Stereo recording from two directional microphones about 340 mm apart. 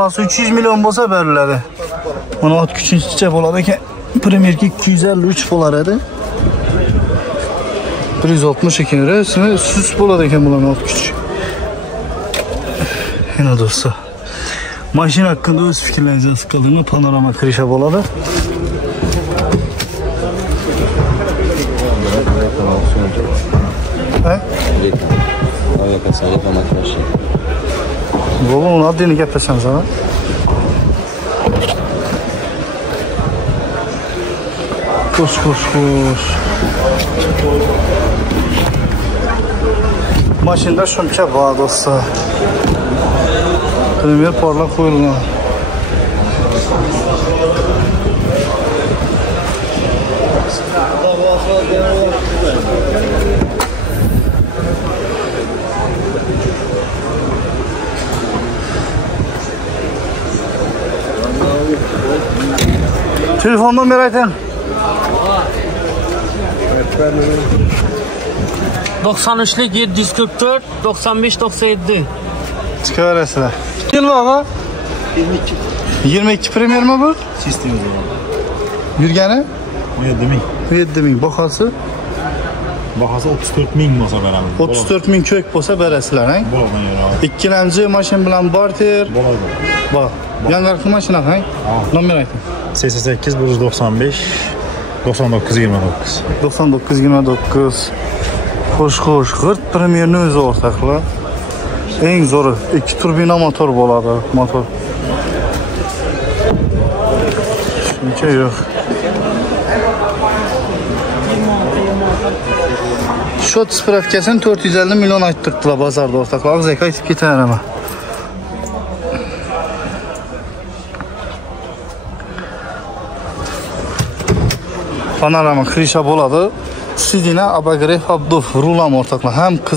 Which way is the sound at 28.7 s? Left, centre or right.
Centre.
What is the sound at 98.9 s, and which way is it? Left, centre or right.
Speech, centre.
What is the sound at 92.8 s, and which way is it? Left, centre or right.
A man's voice, centre.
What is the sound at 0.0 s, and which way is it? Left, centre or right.
A man's voice, centre.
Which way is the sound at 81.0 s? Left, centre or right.
Centre.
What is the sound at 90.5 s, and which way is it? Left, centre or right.
A man's voice, centre.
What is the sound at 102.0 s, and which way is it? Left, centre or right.
A man's voice, centre.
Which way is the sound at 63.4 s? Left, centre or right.
Centre.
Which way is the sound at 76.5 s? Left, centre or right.
Centre.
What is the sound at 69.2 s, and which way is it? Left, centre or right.
Speech, centre.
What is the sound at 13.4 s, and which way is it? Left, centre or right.
Speech, centre.